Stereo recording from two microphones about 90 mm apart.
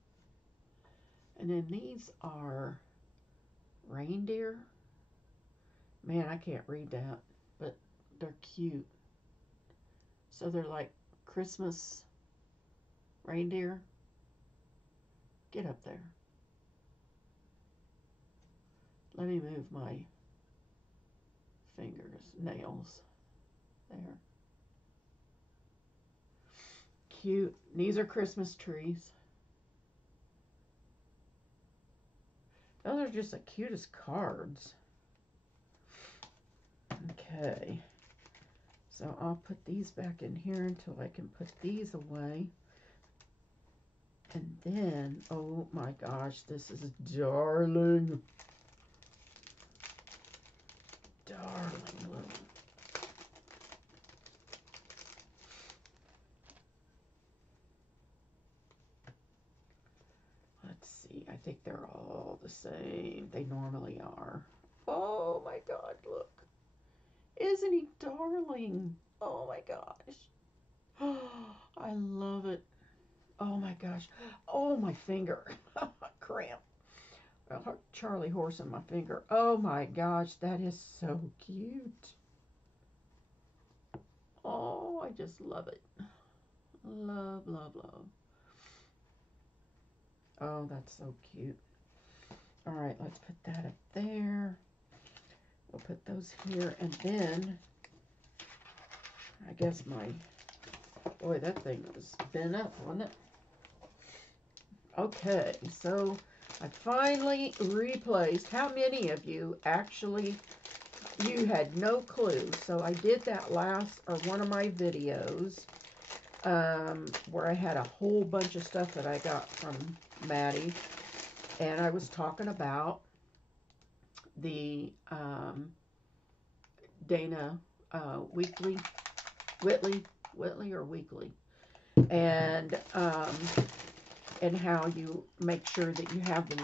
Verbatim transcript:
And then these are reindeer. Man, I can't read that, but they're cute. So they're like Christmas reindeer. Get up there. Let me move my fingers, nails. There. Cute. These are Christmas trees. Those are just the cutest cards. Okay. So I'll put these back in here until I can put these away. And then, oh my gosh, this is darling. Darling little. Let's see, I think they're all the same. They normally are. Oh my God, look. Isn't he darling? Oh my gosh. Oh, I love it. Oh my gosh. Oh, my finger. Cramp. Charlie horse in my finger. Oh my gosh, that is so cute. Oh, I just love it. Love, love, love. Oh, that's so cute. All right, let's put that up there. We'll put those here, and then I guess my, boy, that thing was bent up, wasn't it? Okay, so I finally replaced. How many of you actually, you had no clue? So I did that last, or one of my videos, um, where I had a whole bunch of stuff that I got from Maddie, and I was talking about the um, Dana uh, Weekly, Whitley, Whitley or Weekly, and um, and how you make sure that you have the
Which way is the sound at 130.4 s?
10° left (ahead or behind).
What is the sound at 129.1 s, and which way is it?
Typing, 25° left (ahead or behind).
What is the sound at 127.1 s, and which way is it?
Speech, 10° left (ahead or behind).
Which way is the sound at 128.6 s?
25° left (ahead or behind).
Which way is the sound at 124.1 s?
10° left (ahead or behind).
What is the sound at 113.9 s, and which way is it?
Speech, 25° left (ahead or behind).